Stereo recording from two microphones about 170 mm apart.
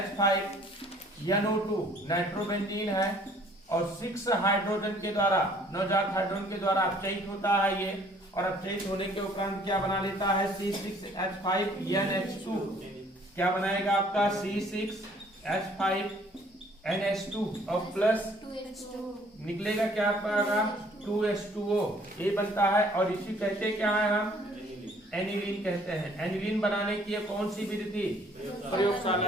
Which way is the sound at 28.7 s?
30° left (ahead or behind).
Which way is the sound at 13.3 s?
10° left (ahead or behind).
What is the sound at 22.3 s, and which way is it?
Speech, 15° left (ahead or behind).